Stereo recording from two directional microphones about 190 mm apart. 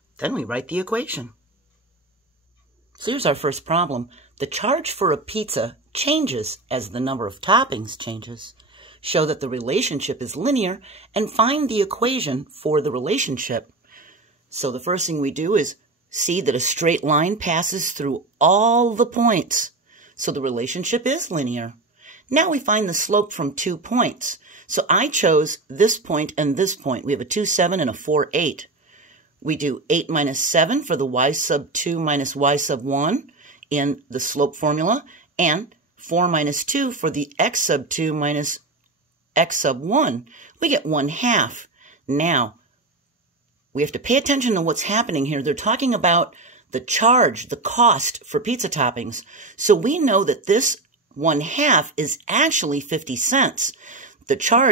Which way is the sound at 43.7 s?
40° right (ahead or behind).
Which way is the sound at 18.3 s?
40° right (ahead or behind).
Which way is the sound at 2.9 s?
25° right (ahead or behind).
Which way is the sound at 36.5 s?
45° right (ahead or behind).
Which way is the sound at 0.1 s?
5° right (ahead or behind).